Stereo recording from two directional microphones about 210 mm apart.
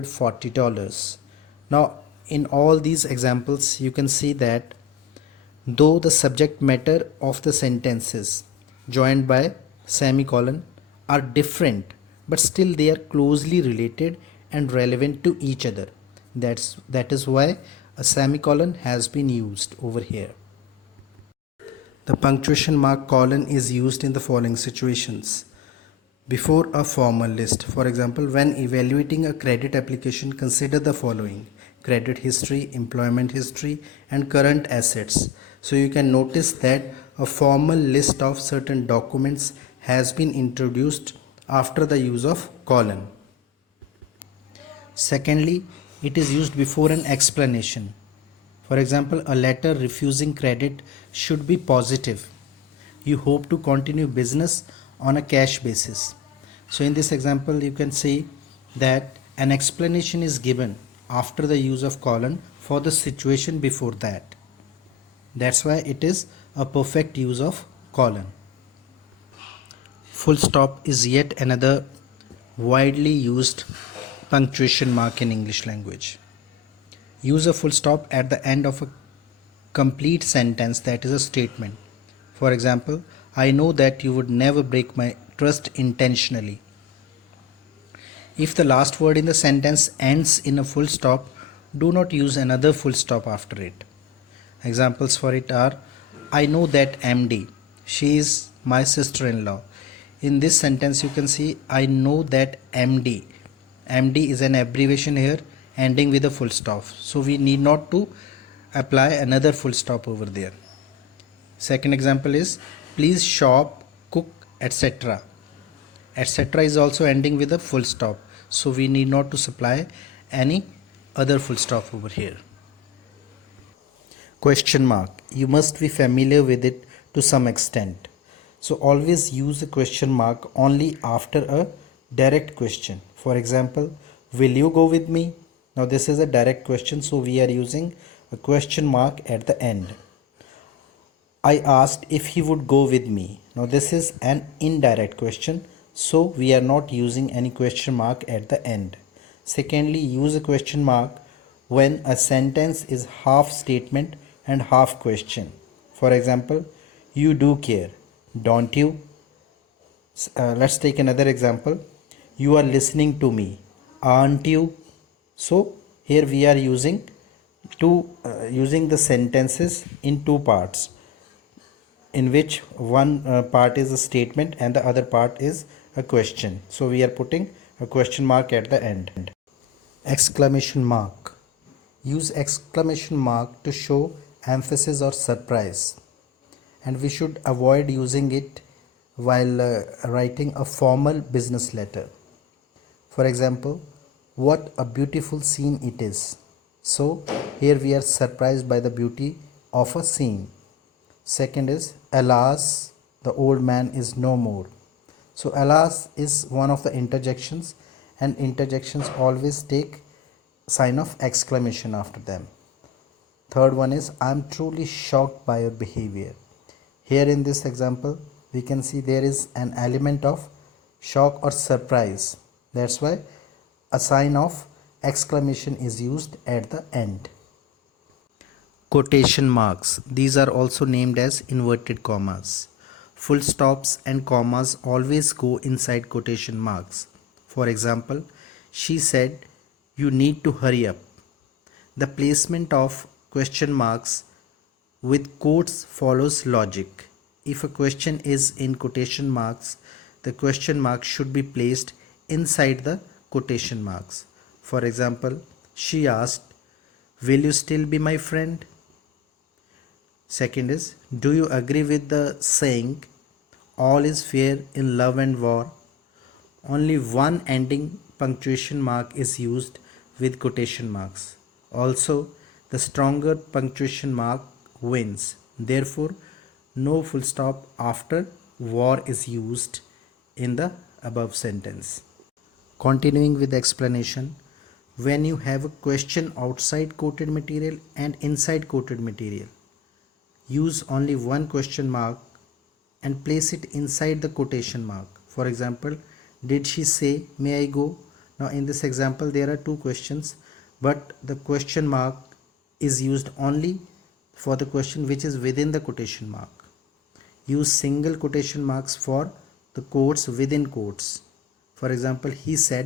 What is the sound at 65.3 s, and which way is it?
Speech, 30° left (ahead or behind).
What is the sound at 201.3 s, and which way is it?
Speech, 20° left (ahead or behind).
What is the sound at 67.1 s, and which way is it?
A man's voice, 30° left (ahead or behind).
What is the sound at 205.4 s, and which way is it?
Speech, 20° left (ahead or behind).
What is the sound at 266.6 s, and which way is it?
Speech, 25° left (ahead or behind).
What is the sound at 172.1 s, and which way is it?
Speech, 30° left (ahead or behind).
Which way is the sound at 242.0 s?
35° left (ahead or behind).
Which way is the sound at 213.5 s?
20° left (ahead or behind).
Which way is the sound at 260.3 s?
30° left (ahead or behind).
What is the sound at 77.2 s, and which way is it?
A man's voice, 30° left (ahead or behind).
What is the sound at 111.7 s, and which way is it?
A man's voice, 30° left (ahead or behind).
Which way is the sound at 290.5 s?
20° left (ahead or behind).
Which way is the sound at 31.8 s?
40° left (ahead or behind).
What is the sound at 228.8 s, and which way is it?
Speech, 40° left (ahead or behind).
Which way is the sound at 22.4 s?
40° left (ahead or behind).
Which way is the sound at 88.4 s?
30° left (ahead or behind).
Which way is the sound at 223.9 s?
20° left (ahead or behind).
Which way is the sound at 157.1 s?
30° left (ahead or behind).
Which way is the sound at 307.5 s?
20° left (ahead or behind).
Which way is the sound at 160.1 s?
35° left (ahead or behind).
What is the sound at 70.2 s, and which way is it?
A man's voice, 30° left (ahead or behind).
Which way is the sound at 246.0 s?
35° left (ahead or behind).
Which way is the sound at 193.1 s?
20° left (ahead or behind).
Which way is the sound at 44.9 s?
35° left (ahead or behind).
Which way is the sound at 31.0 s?
50° left (ahead or behind).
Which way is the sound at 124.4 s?
40° left (ahead or behind).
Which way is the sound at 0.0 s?
25° left (ahead or behind).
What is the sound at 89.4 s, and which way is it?
Speech, 30° left (ahead or behind).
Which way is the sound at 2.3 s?
30° left (ahead or behind).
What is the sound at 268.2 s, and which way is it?
Speech, 20° left (ahead or behind).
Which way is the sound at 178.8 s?
35° left (ahead or behind).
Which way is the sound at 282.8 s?
40° left (ahead or behind).